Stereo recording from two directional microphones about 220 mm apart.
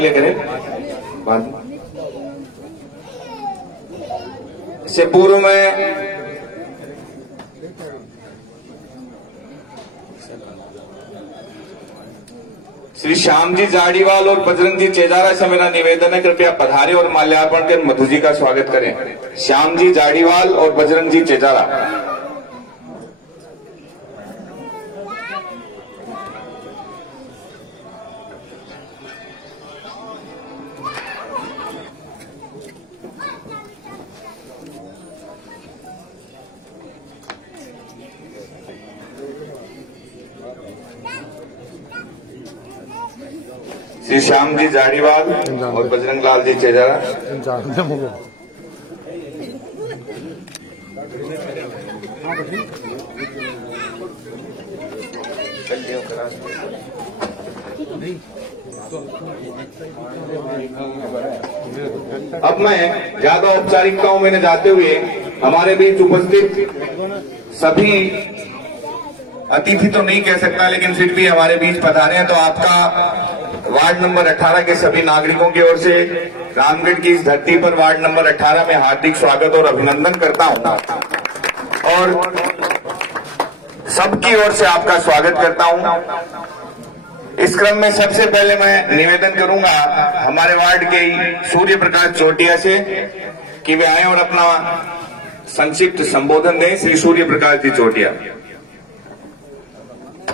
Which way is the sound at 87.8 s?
30° left (ahead or behind).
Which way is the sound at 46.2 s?
35° left (ahead or behind).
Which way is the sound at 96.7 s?
30° left (ahead or behind).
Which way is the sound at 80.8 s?
25° left (ahead or behind).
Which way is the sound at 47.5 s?
15° left (ahead or behind).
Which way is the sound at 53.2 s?
55° right (ahead or behind).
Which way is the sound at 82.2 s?
30° left (ahead or behind).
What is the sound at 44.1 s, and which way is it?
A man's voice, 30° left (ahead or behind).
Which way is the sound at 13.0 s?
30° left (ahead or behind).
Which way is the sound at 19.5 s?
25° left (ahead or behind).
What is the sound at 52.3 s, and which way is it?
A child's voice, 50° right (ahead or behind).